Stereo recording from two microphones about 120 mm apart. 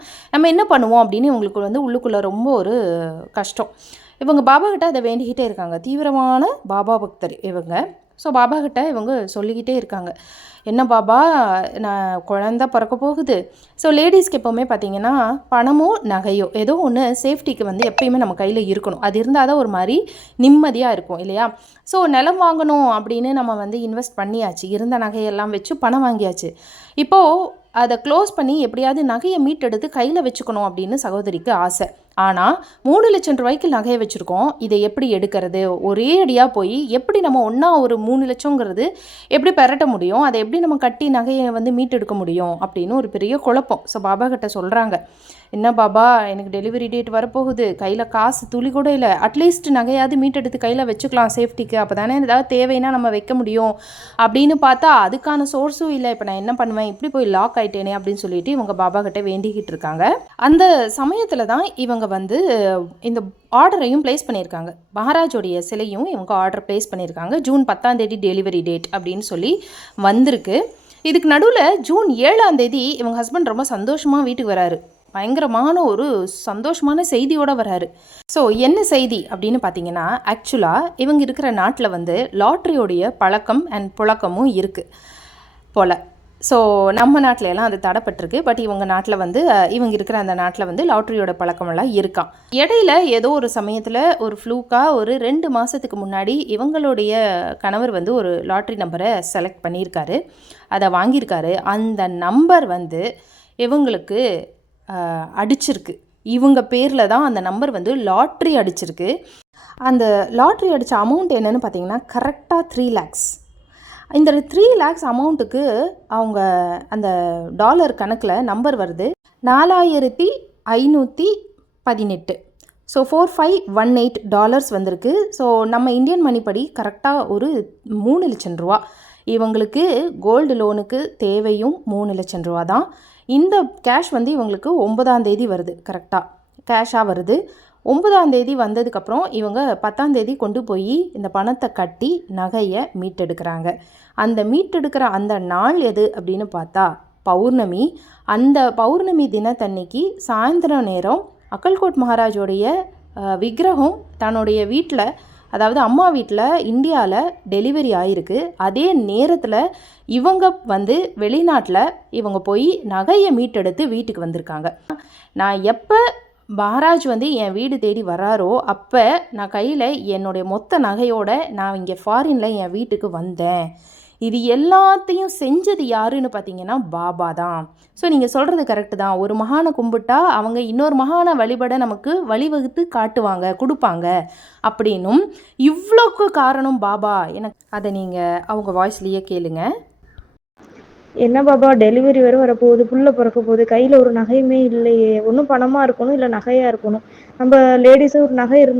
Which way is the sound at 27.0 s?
5° right (ahead or behind).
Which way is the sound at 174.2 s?
15° right (ahead or behind).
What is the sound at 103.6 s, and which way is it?
Speech, 5° right (ahead or behind).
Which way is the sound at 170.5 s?
20° right (ahead or behind).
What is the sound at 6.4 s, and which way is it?
A woman's voice, 30° right (ahead or behind).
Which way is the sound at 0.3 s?
5° right (ahead or behind).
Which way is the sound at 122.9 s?
20° right (ahead or behind).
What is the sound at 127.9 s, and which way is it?
A woman's voice, 10° right (ahead or behind).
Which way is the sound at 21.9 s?
Centre (ahead or behind).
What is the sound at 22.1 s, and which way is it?
A woman's voice, 5° right (ahead or behind).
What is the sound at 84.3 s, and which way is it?
A woman's voice, 10° right (ahead or behind).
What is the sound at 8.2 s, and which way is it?
A woman's voice, 10° right (ahead or behind).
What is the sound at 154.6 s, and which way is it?
A woman's voice, 15° right (ahead or behind).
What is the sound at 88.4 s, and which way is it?
A woman's voice, 15° right (ahead or behind).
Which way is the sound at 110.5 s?
20° right (ahead or behind).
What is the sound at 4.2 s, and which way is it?
A woman's voice, 5° right (ahead or behind).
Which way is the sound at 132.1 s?
30° right (ahead or behind).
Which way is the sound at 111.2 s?
25° right (ahead or behind).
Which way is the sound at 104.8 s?
25° right (ahead or behind).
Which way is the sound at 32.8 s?
Centre (ahead or behind).